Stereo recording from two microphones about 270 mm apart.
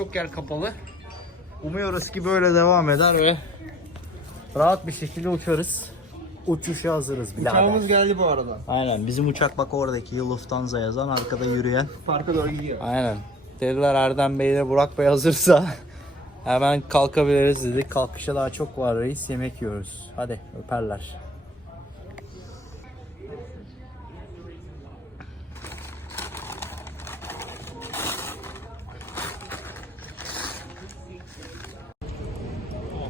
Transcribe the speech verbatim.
Çok yer kapalı. Umuyoruz ki böyle devam eder ve rahat bir şekilde uçarız. Uçuşa hazırız birader. Uçağımız geldi bu arada. Aynen, bizim uçak bak oradaki Lufthansa yazan, arkada yürüyen. Parka doğru gidiyor. Aynen. Dediler Erdem Bey ile Burak Bey hazırsa hemen kalkabiliriz dedik. Kalkışa daha çok var reis, yemek yiyoruz. Hadi öperler.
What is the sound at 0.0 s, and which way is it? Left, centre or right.
Speech, centre.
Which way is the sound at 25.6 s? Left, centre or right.
Centre.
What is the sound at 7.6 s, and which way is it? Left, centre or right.
A man's voice, right.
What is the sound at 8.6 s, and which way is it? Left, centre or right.
Speech, centre.